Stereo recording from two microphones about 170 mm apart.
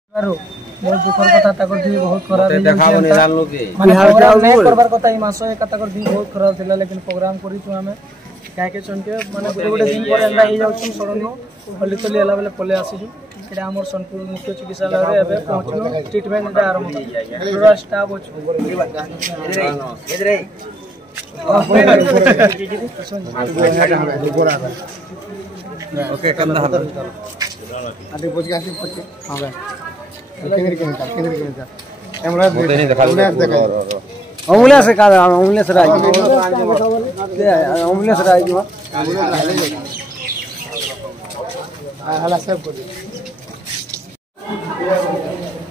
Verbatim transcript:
बहुत दुखर कथा ताकर दी बहुत खराब देखाबो नि जानलो के माने प्रोग्राम नै करबार कथा ई मासो एक ताकर दी बहुत खराब थिला लेकिन प्रोग्राम करी छु हमें काहे के चनके माने गोटे गोटे दिन पर एंदा ही जाउ छु सडन हल्ली तली एला बेले पले आसी छु एटा हमर सोनपुर मुख्य चिकित्सालय रे एबे पहुंचलो ट्रीटमेंट एटा आरंभ हो गया पूरा स्टाफ हो छु इधर इधर ओके कम दा आदि पोज के आसी पोज हां भाई केंद्र के निकाल केंद्र के निकाल कैमरा नहीं दिखा अमूल्य से का अमूल्य से राज अमूल्य से राज हला सब को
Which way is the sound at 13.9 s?
10° right (ahead or behind).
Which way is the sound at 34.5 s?
5° left (ahead or behind).